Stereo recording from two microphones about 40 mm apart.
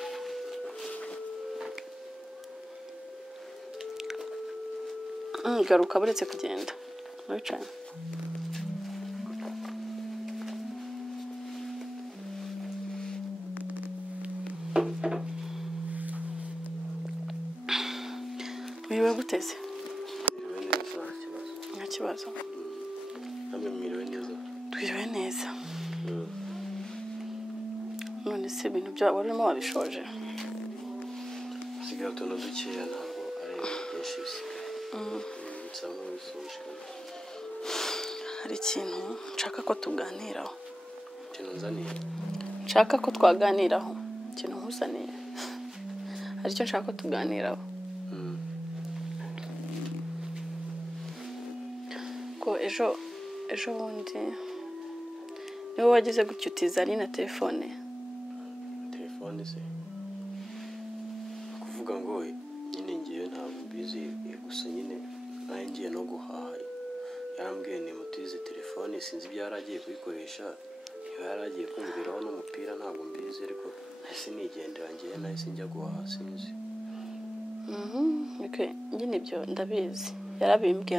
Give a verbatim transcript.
Mm, garuka buretse kugenda. Wicaye. Wiwe guteze? Nta kibazo. Namwe mwiriwe neza. Twiriwe neza. None se ibintu bya warimo wabishoje? Sigaye tono dukeya ntabwo ari byinshi bisigaye. Mm. Nsaba bisoje. Hari ikintu nshaka ko tuganiraho. Ikintu nzaniye. Nshaka ko twaganiraho. Ikintu nkuzaniye. Hari icyo nshaka ko tuganiraho. Mm. Ko ejo ejo bundi niwe wagize gutyo utiza ari na telefone. Telefone se. Kuvuga ngo nyine ngiye ntabwo bizi gusa nyine naye ngiye no guhaha. Yarambwiye ni mutize telefone sinzi byaragiye kuyikoresha. Yaragiye kumviraho n'umupira ntabwo mbizi ariko ese nigendera ngiye naye sinjya guhaha sinzi. Mhm. Okay, nyine byo ndabizi. Yarabimbwiye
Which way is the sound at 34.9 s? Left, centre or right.
Centre.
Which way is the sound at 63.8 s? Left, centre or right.
Centre.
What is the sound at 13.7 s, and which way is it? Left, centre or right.
Chirp tone, right.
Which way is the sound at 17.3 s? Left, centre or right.
Centre.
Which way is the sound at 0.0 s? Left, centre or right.
Centre.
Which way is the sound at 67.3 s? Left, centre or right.
Centre.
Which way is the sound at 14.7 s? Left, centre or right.
Right.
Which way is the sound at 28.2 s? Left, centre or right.
Centre.